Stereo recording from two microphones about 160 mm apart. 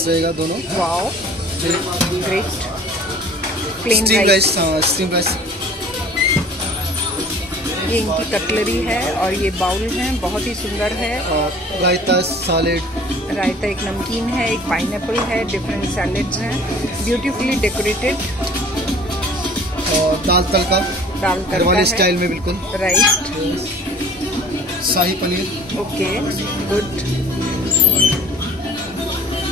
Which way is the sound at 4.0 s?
90° right.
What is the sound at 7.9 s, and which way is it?
Speech, 10° left (ahead or behind).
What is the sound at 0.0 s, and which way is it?
Speech, 70° right (ahead or behind).